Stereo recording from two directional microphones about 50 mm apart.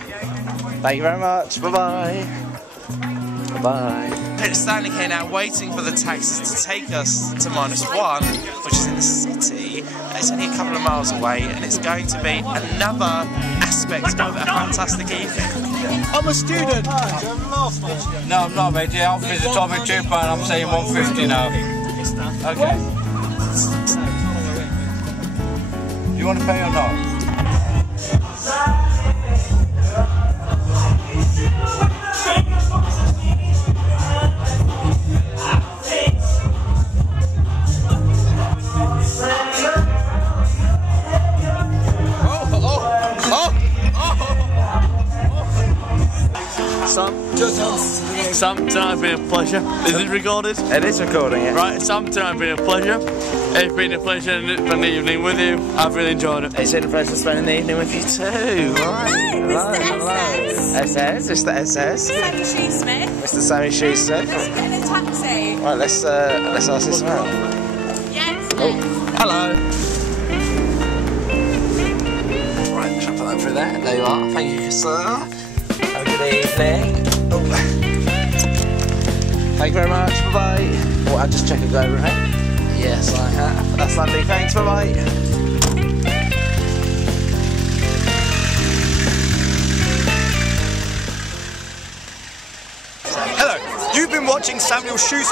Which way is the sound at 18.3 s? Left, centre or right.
Centre.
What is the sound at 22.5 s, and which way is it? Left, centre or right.
Speech, centre.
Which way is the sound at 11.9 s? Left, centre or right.
Centre.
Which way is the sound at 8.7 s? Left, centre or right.
Centre.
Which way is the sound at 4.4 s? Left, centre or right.
Centre.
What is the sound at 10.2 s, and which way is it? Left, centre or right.
Speech, centre.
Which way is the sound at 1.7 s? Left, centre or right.
Right.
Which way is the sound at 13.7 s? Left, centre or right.
Centre.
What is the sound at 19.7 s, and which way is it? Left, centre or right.
Speech, centre.